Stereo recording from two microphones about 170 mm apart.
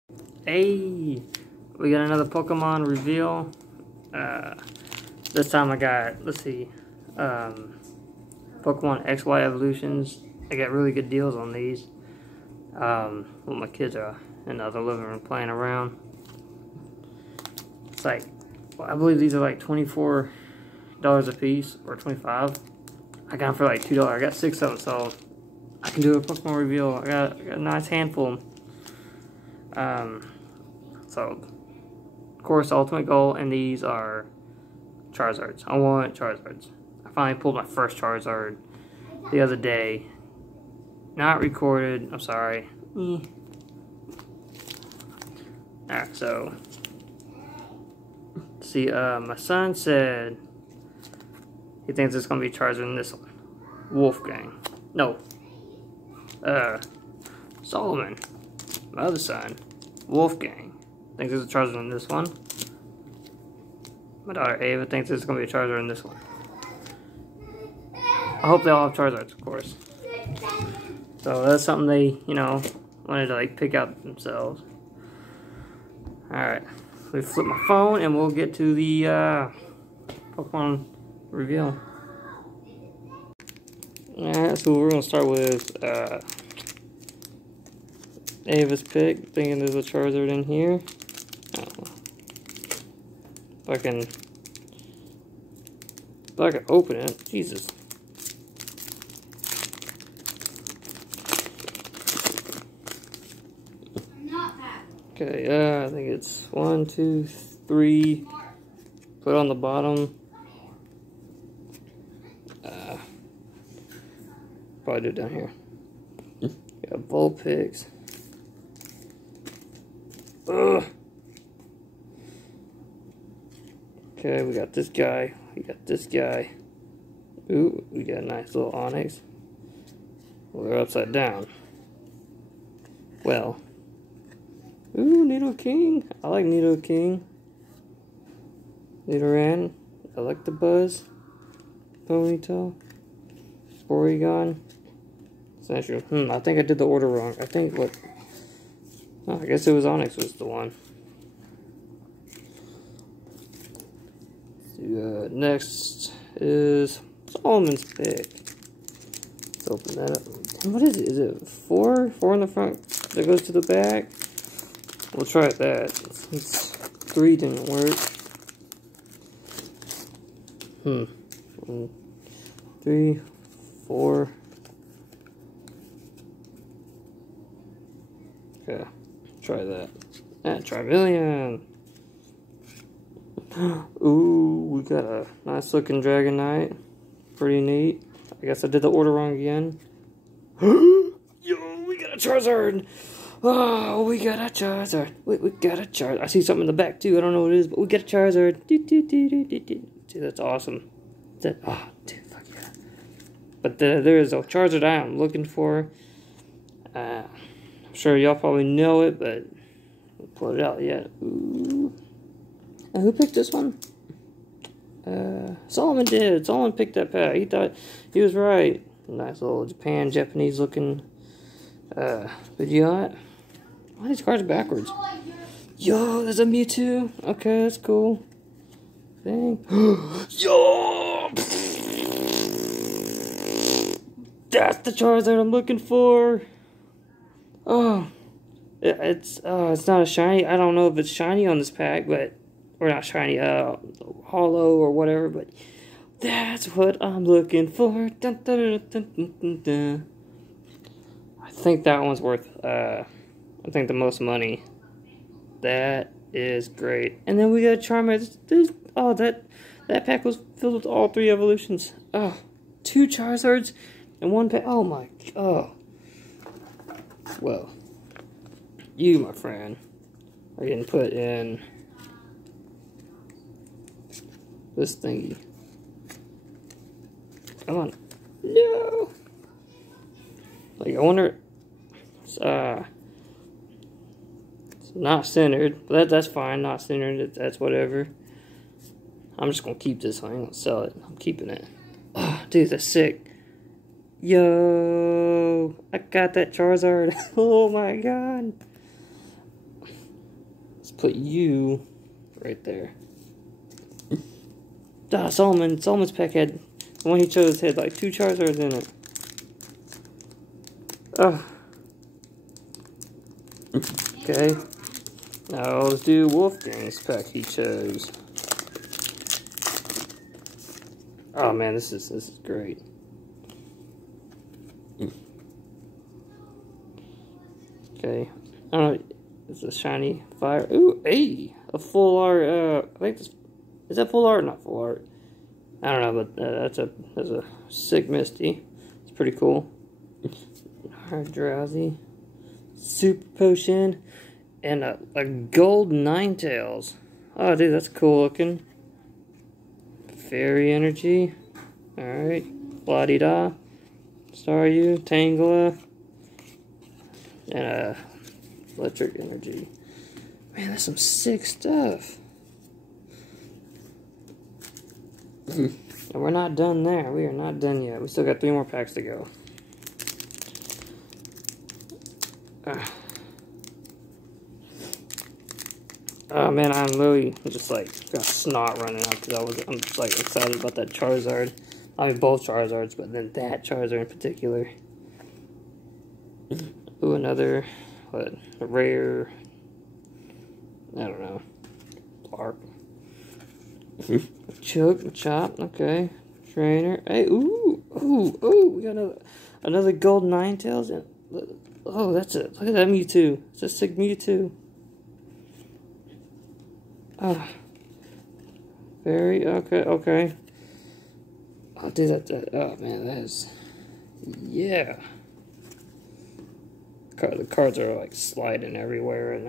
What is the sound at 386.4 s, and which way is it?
Speech, 10° left (ahead or behind).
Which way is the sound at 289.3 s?
Centre (ahead or behind).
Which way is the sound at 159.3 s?
15° left (ahead or behind).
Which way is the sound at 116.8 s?
15° left (ahead or behind).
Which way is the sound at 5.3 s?
Centre (ahead or behind).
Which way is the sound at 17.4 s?
25° right (ahead or behind).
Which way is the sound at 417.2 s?
40° left (ahead or behind).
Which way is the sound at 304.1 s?
10° left (ahead or behind).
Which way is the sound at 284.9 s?
5° left (ahead or behind).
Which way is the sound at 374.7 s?
15° left (ahead or behind).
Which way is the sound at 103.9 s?
15° left (ahead or behind).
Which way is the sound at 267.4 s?
30° left (ahead or behind).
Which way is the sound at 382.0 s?
30° left (ahead or behind).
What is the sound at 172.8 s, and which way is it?
Speech, 15° left (ahead or behind).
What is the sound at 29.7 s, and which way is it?
Speech, 5° right (ahead or behind).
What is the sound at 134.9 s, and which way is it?
Speech, 10° left (ahead or behind).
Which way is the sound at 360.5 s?
45° left (ahead or behind).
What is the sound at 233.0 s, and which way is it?
Fart, 10° left (ahead or behind).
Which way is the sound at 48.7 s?
Centre (ahead or behind).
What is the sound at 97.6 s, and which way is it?
Crumpling, 5° left (ahead or behind).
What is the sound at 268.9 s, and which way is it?
Speech, 10° left (ahead or behind).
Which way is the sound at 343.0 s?
10° left (ahead or behind).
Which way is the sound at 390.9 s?
10° left (ahead or behind).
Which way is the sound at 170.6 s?
25° left (ahead or behind).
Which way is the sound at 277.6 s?
10° left (ahead or behind).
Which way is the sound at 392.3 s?
5° left (ahead or behind).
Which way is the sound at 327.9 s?
10° left (ahead or behind).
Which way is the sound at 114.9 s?
15° left (ahead or behind).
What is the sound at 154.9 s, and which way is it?
Speech, 5° left (ahead or behind).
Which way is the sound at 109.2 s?
5° left (ahead or behind).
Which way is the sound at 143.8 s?
10° left (ahead or behind).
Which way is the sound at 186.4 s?
10° left (ahead or behind).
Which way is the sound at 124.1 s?
15° left (ahead or behind).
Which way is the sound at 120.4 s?
15° left (ahead or behind).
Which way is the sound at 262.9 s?
30° left (ahead or behind).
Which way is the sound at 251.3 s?
Centre (ahead or behind).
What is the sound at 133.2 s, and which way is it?
Speech, 10° left (ahead or behind).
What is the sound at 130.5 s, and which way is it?
Speech, 10° left (ahead or behind).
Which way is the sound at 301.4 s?
50° left (ahead or behind).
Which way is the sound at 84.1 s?
10° left (ahead or behind).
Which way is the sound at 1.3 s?
20° right (ahead or behind).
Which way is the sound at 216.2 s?
5° left (ahead or behind).